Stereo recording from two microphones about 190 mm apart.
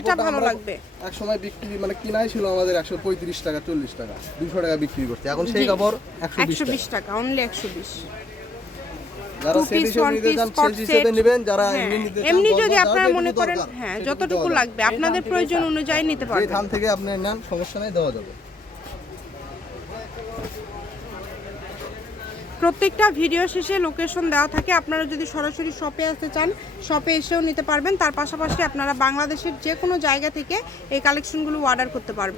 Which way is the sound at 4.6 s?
5° right (ahead or behind).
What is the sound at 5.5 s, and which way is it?
Speech, 10° left (ahead or behind).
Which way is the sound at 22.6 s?
10° left (ahead or behind).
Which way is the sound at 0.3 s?
10° left (ahead or behind).